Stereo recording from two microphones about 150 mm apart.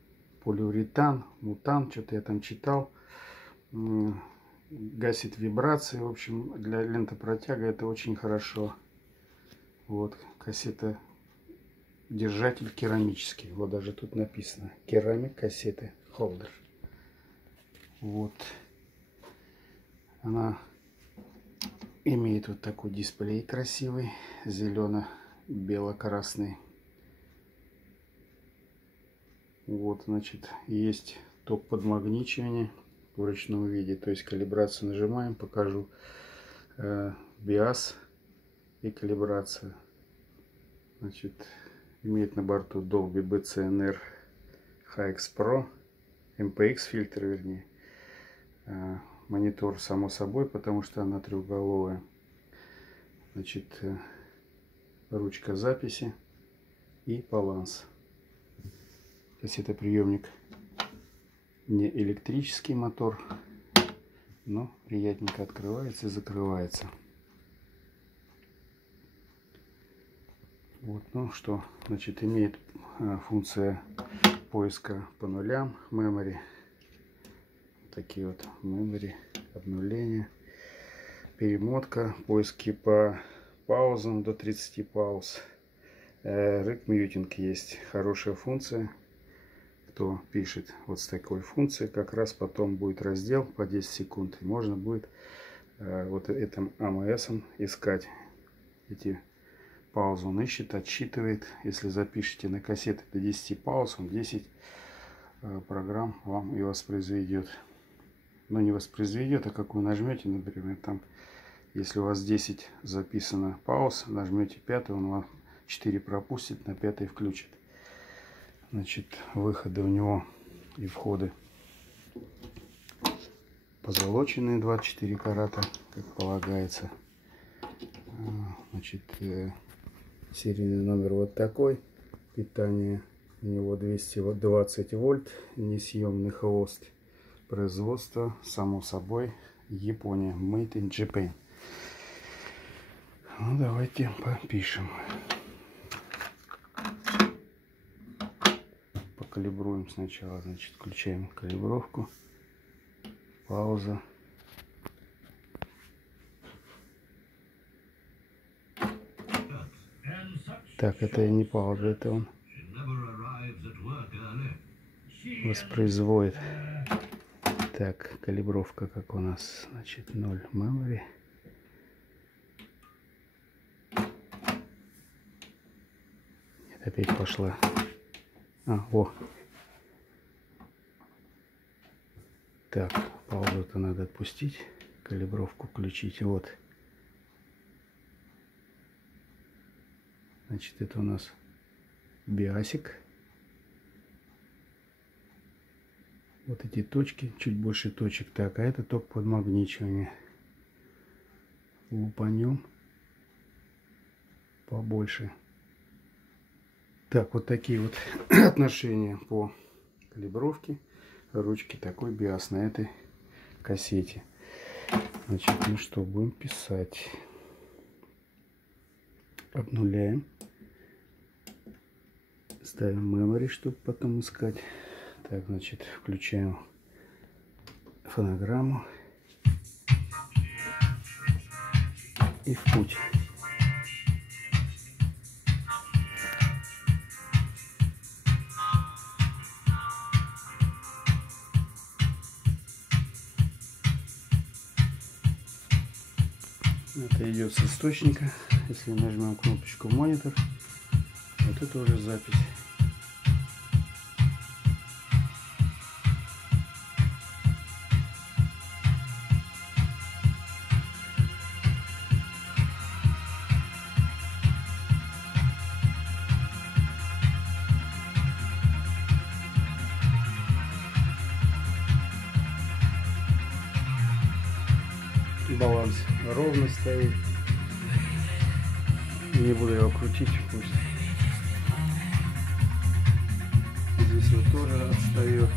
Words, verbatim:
полиуретан, мутан, что-то я там читал. Гасит вибрации. В общем, для лентопротяга это очень хорошо. Вот, кассета, держатель керамический. Вот даже тут написано. Керамик кассеты холдер. Вот. Она имеет вот такой дисплей красивый, зелено-бело-красный. Вот, значит, есть ток подмагничивания в ручном виде. То есть калибрацию нажимаем, покажу э, биас и калибрация. Значит, имеет на борту Dolby би си эн ар эйч икс Pro, эм пи икс фильтр, вернее. Э, монитор, само собой, потому что она треуголовая. Значит, э, ручка записи и баланс. Кассетоприемник не электрический мотор, но приятненько открывается и закрывается. Вот, ну что, значит, имеет э, функция поиска по нулям, memory. Такие вот memory, обнуление, перемотка, поиски по паузам до тридцати пауз. Э, ритм-мьютинг есть, хорошая функция. Кто пишет вот с такой функцией, как раз потом будет раздел по десять секунд. И можно будет э, вот этим эй эм эс искать эти паузы. Он ищет, отсчитывает. Если запишите на кассеты до десяти пауз, он десять э, программ вам и воспроизведет. Но не воспроизведет, а как вы нажмете, например, там, если у вас десять записано пауз, нажмете пятый, он вам четыре пропустит, на пятый включит. Значит, выходы у него и входы позолоченные, двадцать четыре карата, как полагается. Значит, серийный номер вот такой. Питание у него двести двадцать вольт, несъемный хвост. Производство, само собой, Япония. Made in Japan. Ну, давайте попишем. Покалибруем сначала. Значит, включаем калибровку. Пауза. Так, это не пауза, это он воспроизводит. Так, калибровка как у нас, значит, ноль memory. Нет, опять пошла. А, о. Так, паузу-то надо отпустить, калибровку включить. Вот. Значит, это у нас биасик. Вот эти точки, чуть больше точек. Так, а это ток подмагничивания. Лупанем побольше. Так, вот такие вот отношения по калибровке ручки такой биас на этой кассете. Значит, ну что, будем писать. Обнуляем. Ставим memory, чтобы потом искать. Так, значит, включаем фонограмму и в путь. Это идет с источника. Если нажмем кнопочку монитор, вот это уже запись. Баланс ровно стоит. Не буду его крутить, пусть. Здесь вот тоже отстает.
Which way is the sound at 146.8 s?
15° left (ahead or behind).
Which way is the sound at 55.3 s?
5° left (ahead or behind).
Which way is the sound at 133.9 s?
15° left (ahead or behind).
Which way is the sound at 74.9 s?
5° right (ahead or behind).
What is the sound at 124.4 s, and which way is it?
Speech, centre (ahead or behind).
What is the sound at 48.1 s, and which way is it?
Speech, 5° left (ahead or behind).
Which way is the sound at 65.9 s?
15° left (ahead or behind).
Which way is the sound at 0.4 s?
5° right (ahead or behind).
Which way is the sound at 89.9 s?
Centre (ahead or behind).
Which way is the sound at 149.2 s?
5° left (ahead or behind).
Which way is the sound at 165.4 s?
Centre (ahead or behind).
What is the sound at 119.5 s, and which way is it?
Speech, 15° left (ahead or behind).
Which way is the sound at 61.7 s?
15° left (ahead or behind).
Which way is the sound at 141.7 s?
Centre (ahead or behind).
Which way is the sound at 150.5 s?
15° left (ahead or behind).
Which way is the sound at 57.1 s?
5° left (ahead or behind).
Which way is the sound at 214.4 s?
5° right (ahead or behind).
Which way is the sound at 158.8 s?
5° right (ahead or behind).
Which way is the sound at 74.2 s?
5° right (ahead or behind).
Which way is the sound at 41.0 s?
5° left (ahead or behind).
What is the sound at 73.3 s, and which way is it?
Speech, 15° left (ahead or behind).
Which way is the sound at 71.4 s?
5° left (ahead or behind).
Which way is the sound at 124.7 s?
15° left (ahead or behind).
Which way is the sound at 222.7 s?
Centre (ahead or behind).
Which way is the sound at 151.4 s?
Centre (ahead or behind).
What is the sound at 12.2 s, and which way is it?
Speech, 10° left (ahead or behind).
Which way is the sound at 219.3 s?
5° right (ahead or behind).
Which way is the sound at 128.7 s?
5° left (ahead or behind).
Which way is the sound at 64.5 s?
5° left (ahead or behind).